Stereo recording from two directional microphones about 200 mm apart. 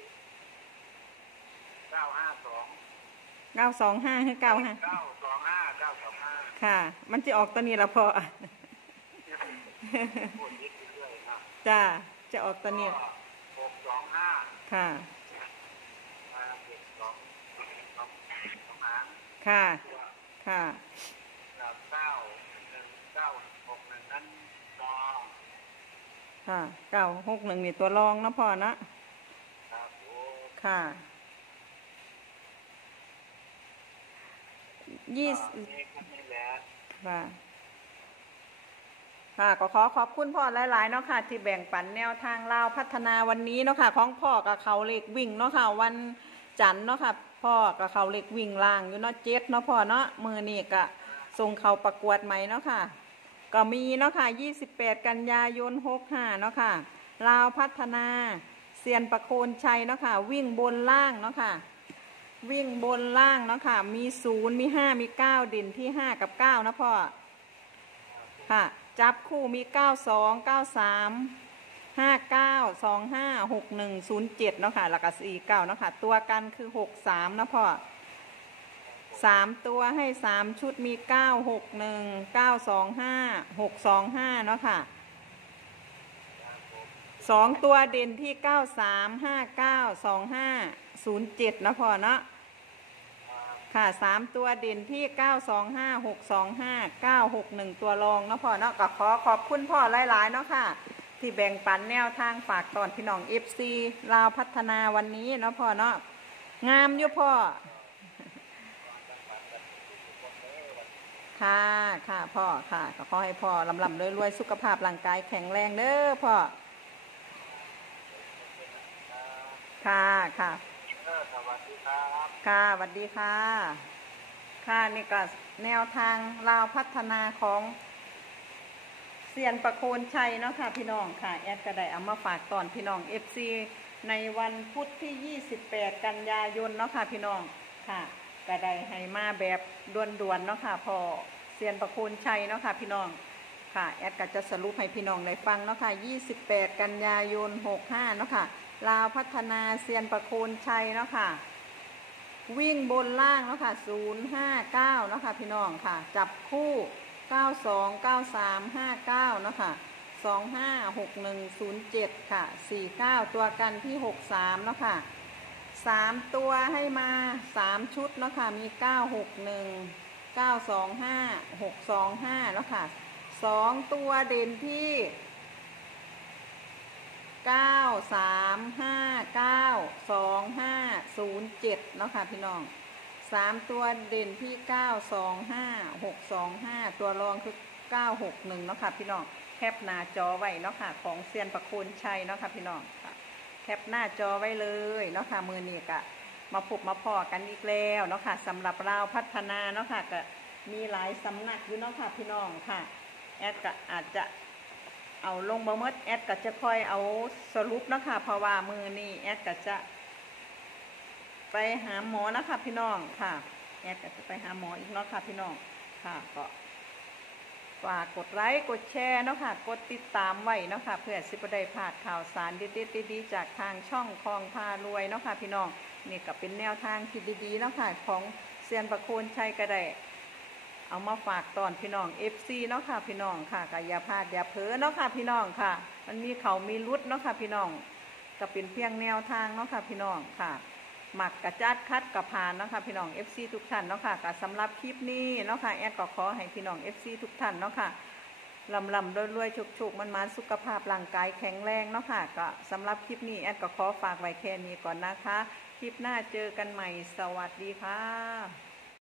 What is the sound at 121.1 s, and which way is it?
Speech, 30° right (ahead or behind).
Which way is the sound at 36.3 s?
50° right (ahead or behind).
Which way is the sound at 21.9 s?
45° right (ahead or behind).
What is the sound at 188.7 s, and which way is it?
Speech, 15° right (ahead or behind).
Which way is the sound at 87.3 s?
35° right (ahead or behind).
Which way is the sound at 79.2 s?
30° right (ahead or behind).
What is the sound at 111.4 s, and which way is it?
Speech, 25° right (ahead or behind).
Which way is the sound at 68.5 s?
30° right (ahead or behind).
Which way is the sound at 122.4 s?
15° right (ahead or behind).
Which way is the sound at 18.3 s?
50° right (ahead or behind).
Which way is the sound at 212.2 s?
Centre (ahead or behind).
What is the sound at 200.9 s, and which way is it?
Speech, 20° left (ahead or behind).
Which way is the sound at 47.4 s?
25° right (ahead or behind).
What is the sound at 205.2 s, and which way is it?
Speech, centre (ahead or behind).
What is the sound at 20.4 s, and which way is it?
Speech, 35° right (ahead or behind).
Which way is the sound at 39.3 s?
30° right (ahead or behind).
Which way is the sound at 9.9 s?
35° right (ahead or behind).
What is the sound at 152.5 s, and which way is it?
Speech, 20° right (ahead or behind).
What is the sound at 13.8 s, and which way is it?
Radio, 45° right (ahead or behind).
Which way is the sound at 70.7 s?
35° right (ahead or behind).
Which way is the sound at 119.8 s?
10° right (ahead or behind).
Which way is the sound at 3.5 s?
40° right (ahead or behind).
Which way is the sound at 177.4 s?
20° right (ahead or behind).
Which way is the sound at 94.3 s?
35° right (ahead or behind).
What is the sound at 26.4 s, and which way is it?
Speech, 30° right (ahead or behind).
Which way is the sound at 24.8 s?
45° right (ahead or behind).